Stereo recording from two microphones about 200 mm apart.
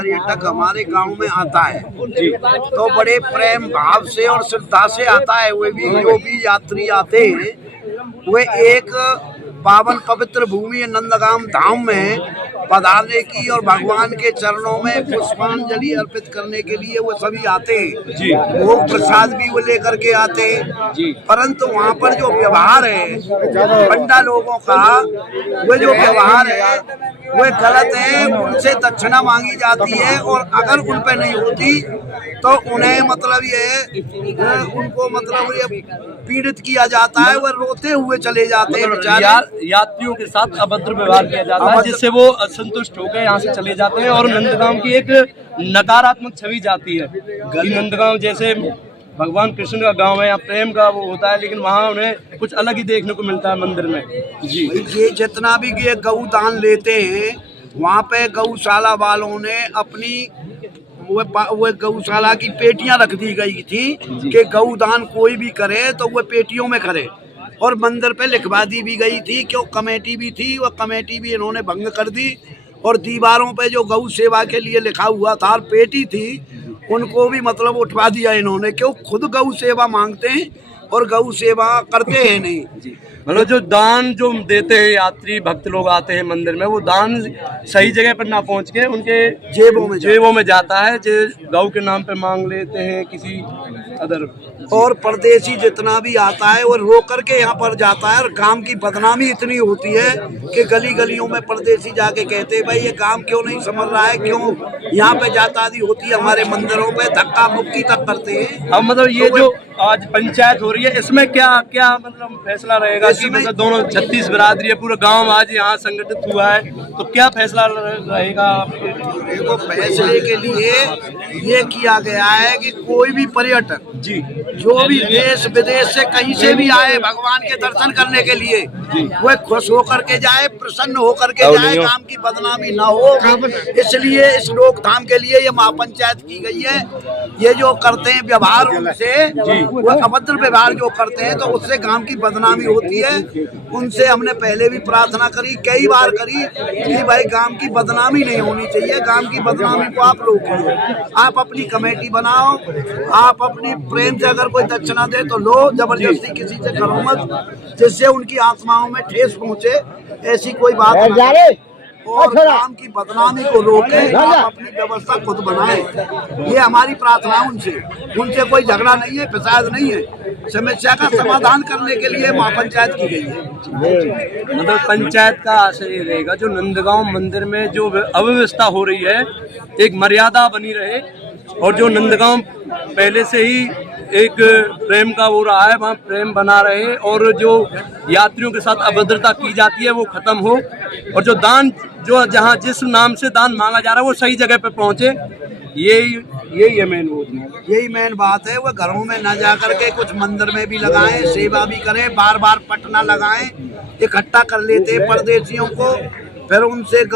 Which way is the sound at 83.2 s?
Centre (ahead or behind).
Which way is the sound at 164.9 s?
15° right (ahead or behind).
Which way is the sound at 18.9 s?
15° right (ahead or behind).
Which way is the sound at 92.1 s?
Centre (ahead or behind).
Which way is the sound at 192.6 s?
15° right (ahead or behind).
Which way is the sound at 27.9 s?
10° right (ahead or behind).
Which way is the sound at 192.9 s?
Centre (ahead or behind).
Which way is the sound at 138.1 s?
15° right (ahead or behind).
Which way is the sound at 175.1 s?
5° left (ahead or behind).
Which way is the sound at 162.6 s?
15° right (ahead or behind).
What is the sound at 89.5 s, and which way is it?
A man's voice, 20° right (ahead or behind).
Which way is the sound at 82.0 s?
35° left (ahead or behind).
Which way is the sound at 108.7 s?
5° left (ahead or behind).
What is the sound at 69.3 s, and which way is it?
A man's voice, 10° right (ahead or behind).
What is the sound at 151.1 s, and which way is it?
A man's voice, 15° right (ahead or behind).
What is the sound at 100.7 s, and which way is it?
Speech, 15° right (ahead or behind).